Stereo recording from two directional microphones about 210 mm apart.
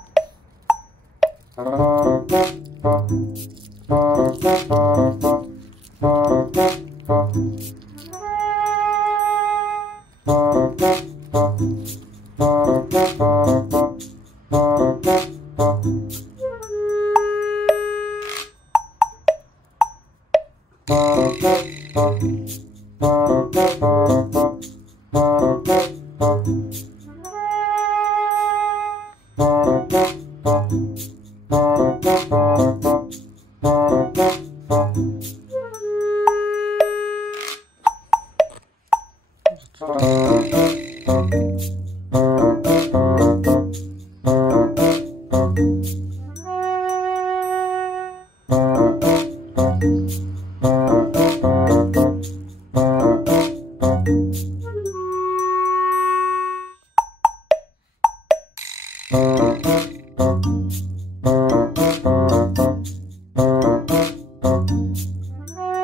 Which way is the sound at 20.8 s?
10° right (ahead or behind).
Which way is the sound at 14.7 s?
15° right (ahead or behind).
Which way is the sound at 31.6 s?
15° right (ahead or behind).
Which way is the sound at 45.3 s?
Centre (ahead or behind).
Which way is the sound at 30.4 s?
Centre (ahead or behind).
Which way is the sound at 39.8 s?
20° right (ahead or behind).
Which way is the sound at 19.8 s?
Centre (ahead or behind).